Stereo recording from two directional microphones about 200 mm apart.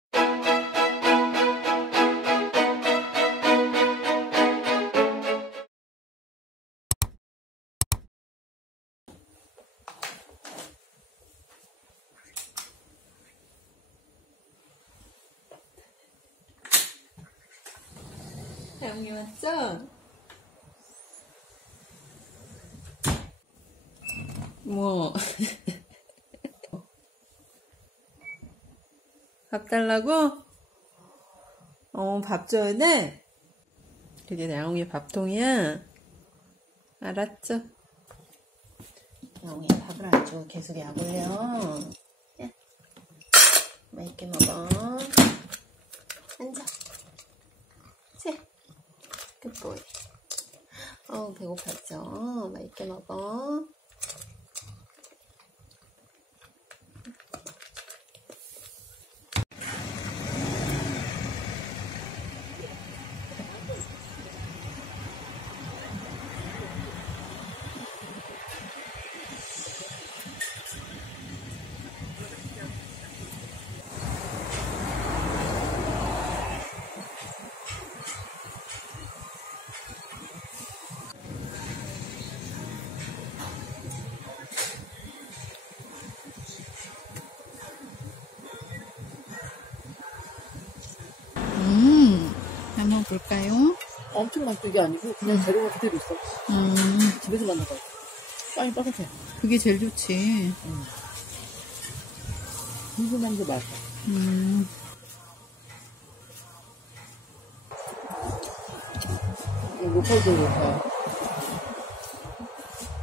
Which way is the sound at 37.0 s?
5° right (ahead or behind).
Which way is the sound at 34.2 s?
5° right (ahead or behind).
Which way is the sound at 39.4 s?
20° right (ahead or behind).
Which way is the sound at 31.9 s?
15° right (ahead or behind).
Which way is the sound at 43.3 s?
Centre (ahead or behind).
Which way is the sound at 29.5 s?
Centre (ahead or behind).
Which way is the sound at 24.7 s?
30° left (ahead or behind).